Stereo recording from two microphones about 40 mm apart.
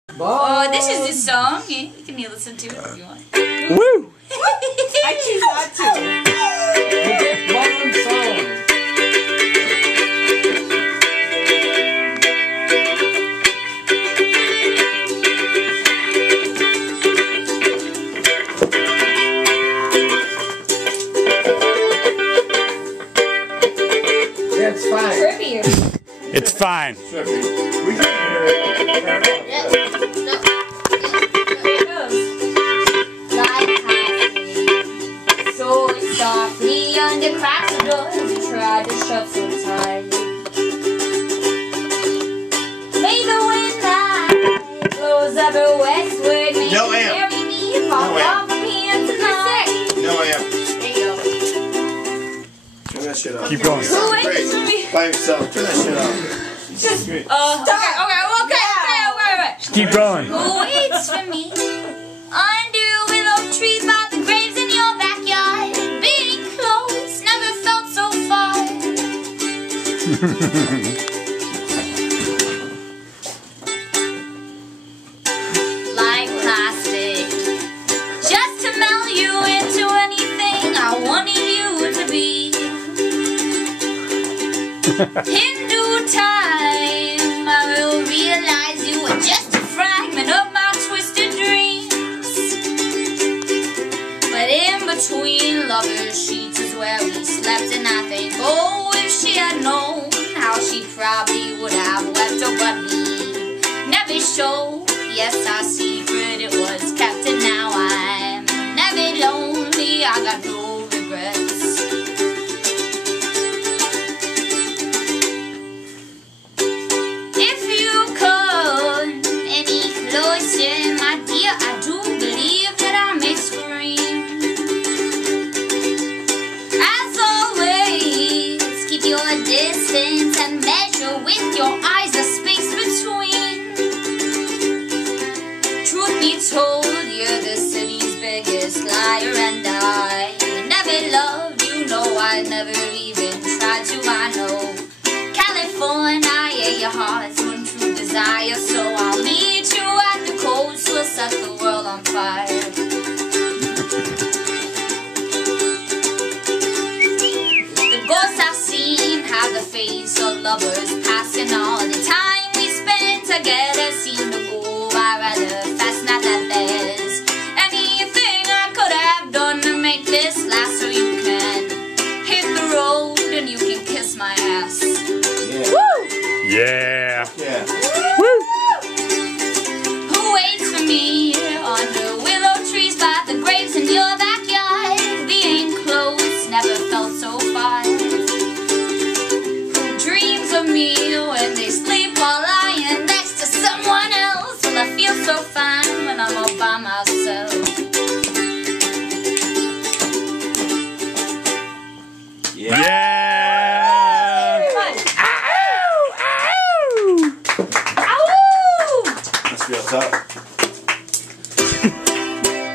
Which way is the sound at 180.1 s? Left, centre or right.
Centre.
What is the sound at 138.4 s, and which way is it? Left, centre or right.
Music, centre.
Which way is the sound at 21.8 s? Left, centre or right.
Centre.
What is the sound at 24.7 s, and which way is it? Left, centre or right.
Speech, centre.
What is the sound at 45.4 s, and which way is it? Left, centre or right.
Music, centre.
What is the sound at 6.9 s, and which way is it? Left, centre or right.
Music, centre.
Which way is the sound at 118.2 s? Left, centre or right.
Centre.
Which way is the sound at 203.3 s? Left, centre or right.
Left.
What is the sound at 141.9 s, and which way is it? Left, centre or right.
Music, centre.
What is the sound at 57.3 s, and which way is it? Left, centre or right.
Speech, centre.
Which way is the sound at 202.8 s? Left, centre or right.
Left.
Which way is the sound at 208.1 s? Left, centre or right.
Centre.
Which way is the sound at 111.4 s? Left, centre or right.
Centre.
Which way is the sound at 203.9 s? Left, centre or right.
Left.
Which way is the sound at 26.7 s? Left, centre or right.
Centre.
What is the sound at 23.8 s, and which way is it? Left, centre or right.
Music, right.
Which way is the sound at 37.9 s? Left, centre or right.
Centre.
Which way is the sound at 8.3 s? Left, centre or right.
Centre.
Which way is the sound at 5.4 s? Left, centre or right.
Left.